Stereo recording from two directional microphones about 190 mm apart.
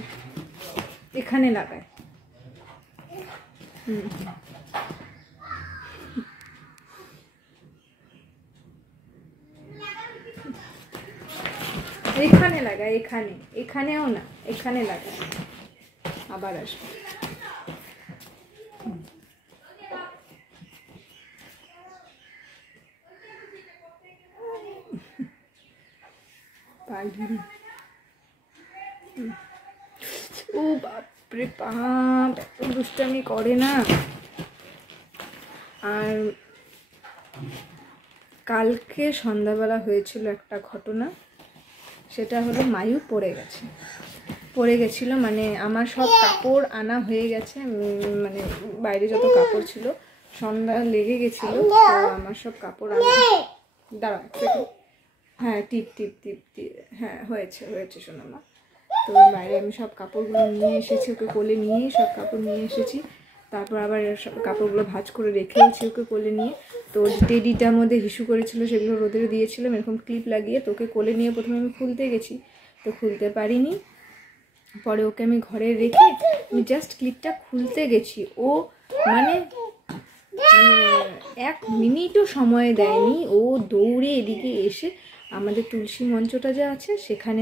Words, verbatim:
এখানে লাগায়। হুম এখানে লাগায়, এখানে এখানেও না, এখানে লাগায়। আবার আসবে। ও বাপরে বাপ, এত দুষ্টামি করে না। আর কালকে সন্ধ্যাবেলা হয়েছিল একটা ঘটনা, সেটা হলো মায়ু পড়ে গেছে পড়ে গেছিলো মানে আমার সব কাপড় আনা হয়ে গেছে, মানে বাইরে যত কাপড় ছিল সন্ধ্যা লেগে গেছিলো, তো আমার সব কাপড় আনা। দাঁড়া, হ্যাঁ টিপ টিপ টিপ টিপ হ্যাঁ হয়েছে হয়েছে শোনো মা। তো বাইরে আমি সব কাপড়গুলো নিয়ে এসেছি, ওকে কোলে নিয়েই সব কাপড় নিয়ে এসেছি। তারপর আবার সব কাপড়গুলো ভাঁজ করে রেখেওছি ওকে কোলে নিয়ে। তো টেডিটার মধ্যে হিসু করেছিল সেগুলো রোদে দিয়েছিলাম এরকম ক্লিপ লাগিয়ে। তো ওকে কোলে নিয়ে প্রথমে আমি খুলতে গেছি, তো খুলতে পারিনি। পরে ওকে আমি ঘরে রেখে আমি জাস্ট ক্লিপটা খুলতে গেছি, ও মানে এক মিনিটও সময় দেয়নি, ও দৌড়ে এদিকে এসে আমাদের তুলসী মঞ্চটা যা আছে সেখানে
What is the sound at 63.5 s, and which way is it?
Speech, 10° left (ahead or behind).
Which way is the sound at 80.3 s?
20° right (ahead or behind).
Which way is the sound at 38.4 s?
10° left (ahead or behind).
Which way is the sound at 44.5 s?
5° left (ahead or behind).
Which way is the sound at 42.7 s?
Centre (ahead or behind).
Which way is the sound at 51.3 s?
15° right (ahead or behind).